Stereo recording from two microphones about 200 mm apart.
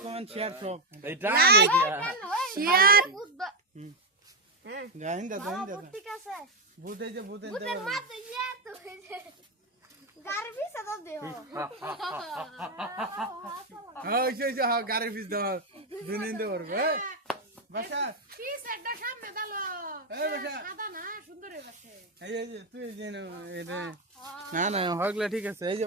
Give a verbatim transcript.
comment share সব এটা share হুম হ্যাঁ জানেন দাদা জানেন ঠিক আছে ভূত এই যে ভূত ভূতের মাত ইয়া তো গাড়ি ফিস দাও দেও হ্যাঁ এই যে হ্যাঁ গাড়ি ফিস দাও দুনিন দে করবে বাসা ফিস একটা সামনে দাও এই বাসা দাদা না সুন্দর হয়ে গেছে এই এই তুই যে না না না হগলা ঠিক আছে এই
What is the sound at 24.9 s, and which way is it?
Speech, 10° right (ahead or behind).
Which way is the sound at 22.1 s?
60° right (ahead or behind).